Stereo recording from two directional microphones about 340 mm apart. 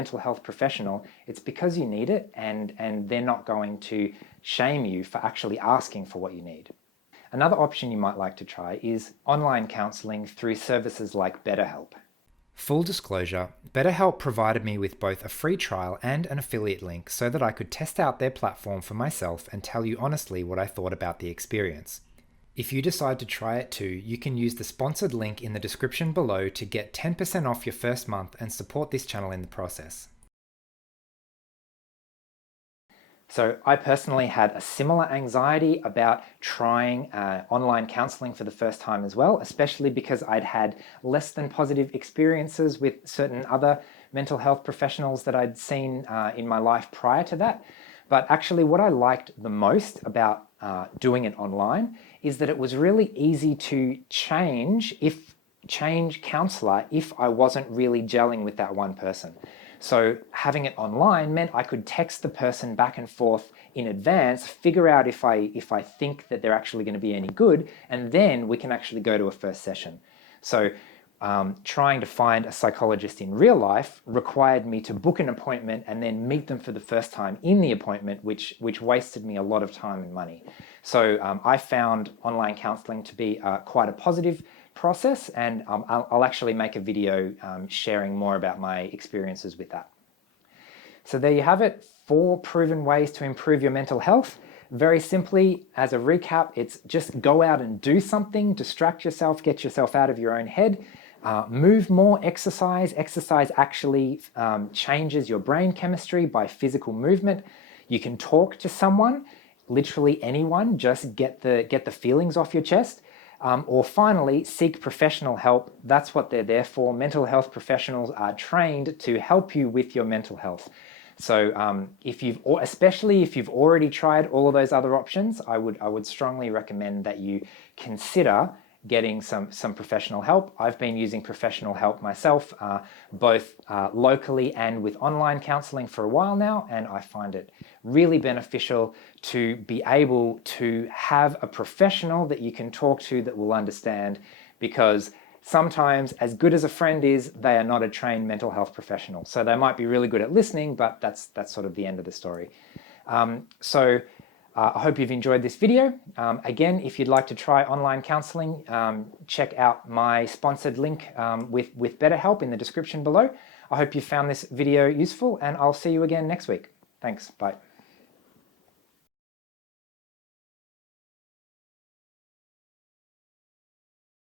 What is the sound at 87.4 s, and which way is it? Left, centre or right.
Speech, centre.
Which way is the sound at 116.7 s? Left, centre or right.
Centre.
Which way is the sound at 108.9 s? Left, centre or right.
Centre.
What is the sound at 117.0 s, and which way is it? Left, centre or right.
Speech, centre.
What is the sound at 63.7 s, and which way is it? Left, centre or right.
Speech, centre.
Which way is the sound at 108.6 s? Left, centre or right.
Centre.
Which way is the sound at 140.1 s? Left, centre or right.
Left.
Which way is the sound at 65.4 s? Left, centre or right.
Centre.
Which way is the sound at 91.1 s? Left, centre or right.
Centre.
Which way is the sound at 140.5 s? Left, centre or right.
Centre.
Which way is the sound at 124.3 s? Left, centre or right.
Centre.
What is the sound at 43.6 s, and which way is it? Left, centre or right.
Speech, centre.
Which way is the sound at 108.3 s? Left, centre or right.
Centre.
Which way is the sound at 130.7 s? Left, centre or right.
Centre.